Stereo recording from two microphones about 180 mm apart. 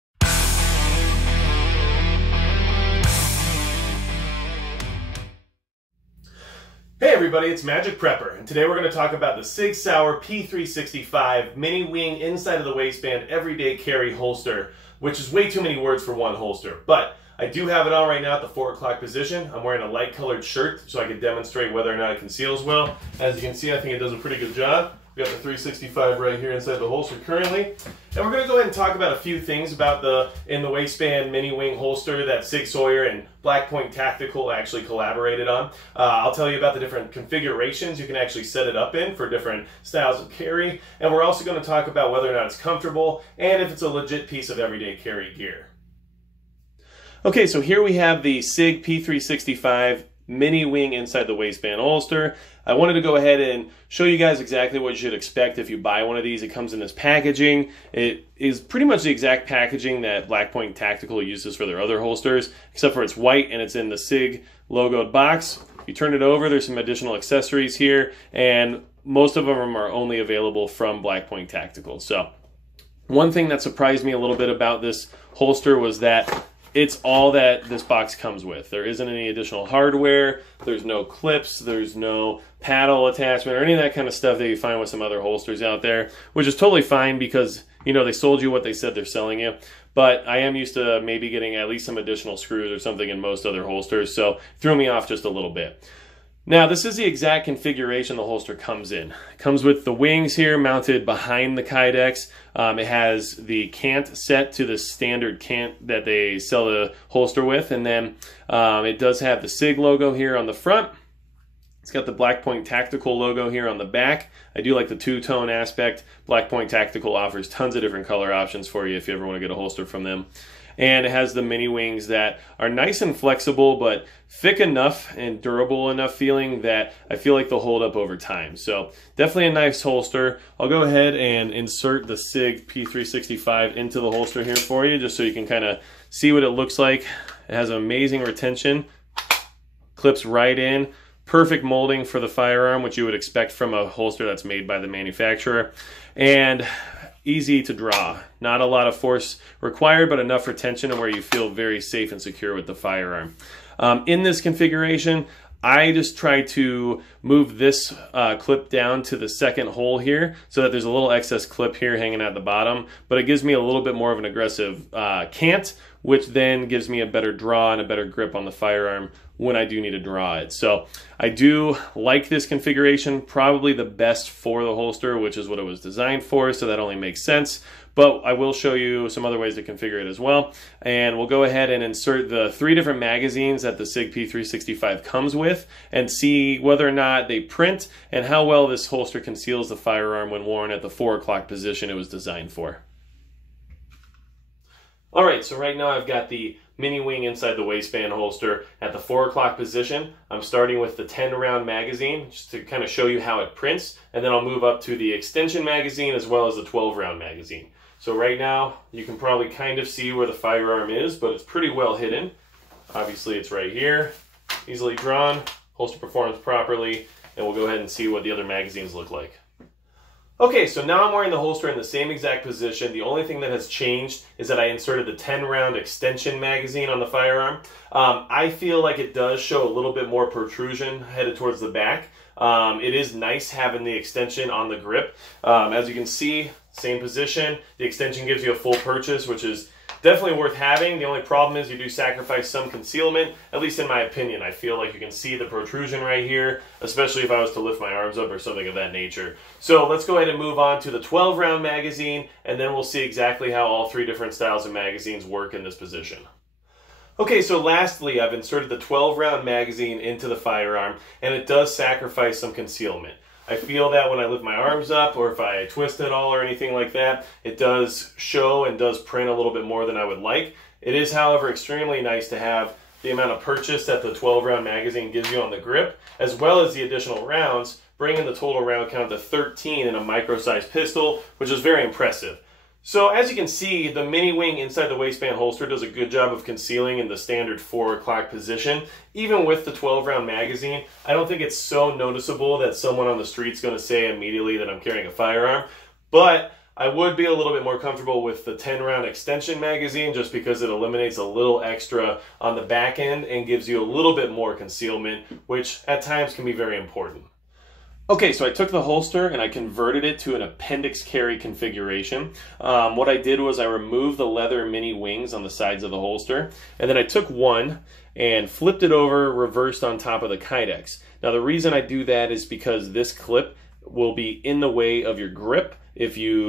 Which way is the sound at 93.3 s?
Centre (ahead or behind).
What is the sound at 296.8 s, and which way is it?
Speech, centre (ahead or behind).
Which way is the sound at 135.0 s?
Centre (ahead or behind).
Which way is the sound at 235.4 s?
Centre (ahead or behind).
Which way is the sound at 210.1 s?
Centre (ahead or behind).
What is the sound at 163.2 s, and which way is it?
Speech, centre (ahead or behind).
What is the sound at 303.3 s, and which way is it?
Speech, centre (ahead or behind).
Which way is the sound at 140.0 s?
Centre (ahead or behind).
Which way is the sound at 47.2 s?
Centre (ahead or behind).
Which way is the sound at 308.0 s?
5° left (ahead or behind).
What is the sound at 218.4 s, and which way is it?
Speech, centre (ahead or behind).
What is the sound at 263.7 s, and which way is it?
Speech, centre (ahead or behind).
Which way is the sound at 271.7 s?
Centre (ahead or behind).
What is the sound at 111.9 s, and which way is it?
Speech, centre (ahead or behind).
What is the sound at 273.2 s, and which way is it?
Speech, 5° left (ahead or behind).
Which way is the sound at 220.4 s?
Centre (ahead or behind).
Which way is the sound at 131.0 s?
40° right (ahead or behind).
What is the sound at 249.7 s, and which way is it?
Speech, centre (ahead or behind).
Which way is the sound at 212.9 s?
Centre (ahead or behind).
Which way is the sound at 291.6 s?
Centre (ahead or behind).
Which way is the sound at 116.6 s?
Centre (ahead or behind).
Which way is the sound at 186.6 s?
Centre (ahead or behind).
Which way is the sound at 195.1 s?
Centre (ahead or behind).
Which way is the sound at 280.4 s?
10° left (ahead or behind).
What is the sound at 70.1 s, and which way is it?
Speech, centre (ahead or behind).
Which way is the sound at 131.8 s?
15° right (ahead or behind).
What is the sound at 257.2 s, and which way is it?
Speech, centre (ahead or behind).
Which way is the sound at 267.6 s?
Centre (ahead or behind).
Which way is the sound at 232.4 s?
5° left (ahead or behind).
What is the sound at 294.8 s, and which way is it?
Speech, centre (ahead or behind).